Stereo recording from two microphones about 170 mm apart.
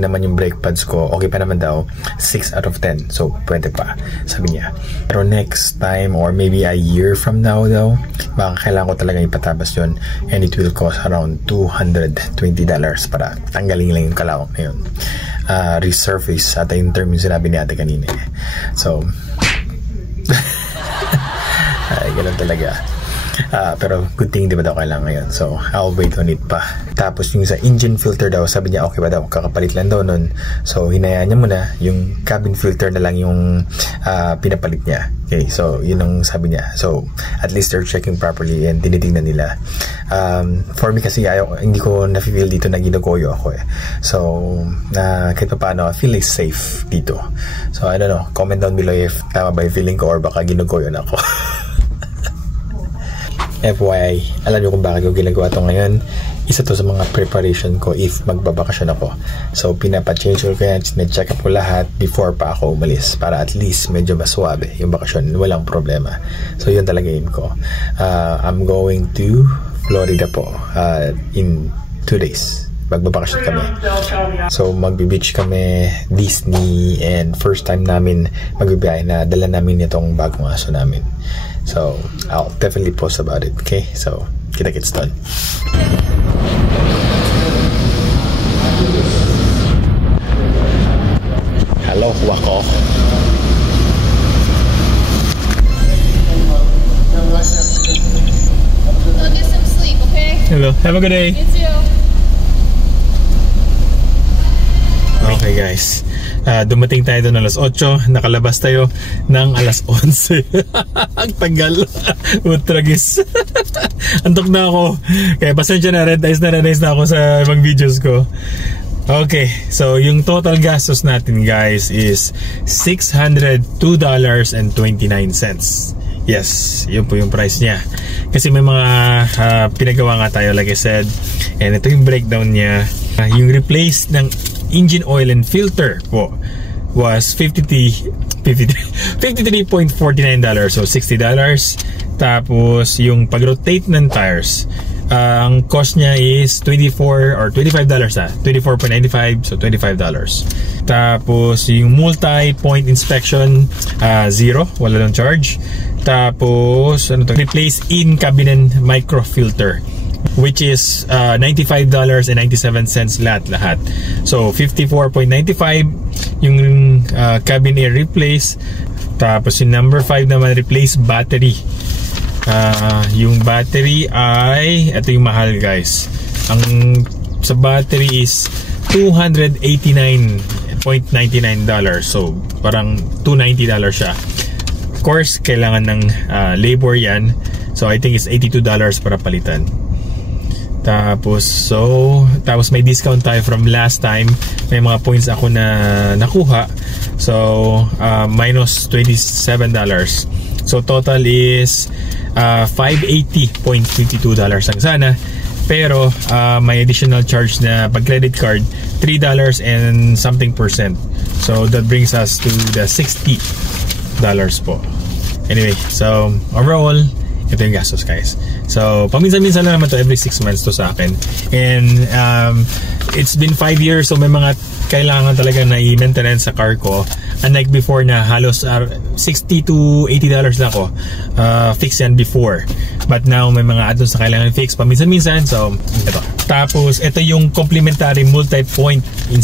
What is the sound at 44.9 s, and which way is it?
Speech, 20° right (ahead or behind).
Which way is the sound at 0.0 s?
25° right (ahead or behind).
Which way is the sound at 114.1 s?
15° right (ahead or behind).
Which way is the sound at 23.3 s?
25° right (ahead or behind).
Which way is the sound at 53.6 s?
20° right (ahead or behind).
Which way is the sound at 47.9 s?
30° right (ahead or behind).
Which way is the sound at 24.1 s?
20° right (ahead or behind).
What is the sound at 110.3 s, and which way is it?
Speech, 20° right (ahead or behind).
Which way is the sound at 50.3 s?
35° right (ahead or behind).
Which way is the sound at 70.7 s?
20° right (ahead or behind).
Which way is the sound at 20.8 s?
Centre (ahead or behind).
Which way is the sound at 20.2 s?
20° right (ahead or behind).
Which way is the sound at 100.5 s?
Centre (ahead or behind).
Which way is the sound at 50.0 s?
20° right (ahead or behind).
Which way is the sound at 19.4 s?
Centre (ahead or behind).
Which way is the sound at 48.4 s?
15° right (ahead or behind).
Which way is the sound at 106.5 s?
15° right (ahead or behind).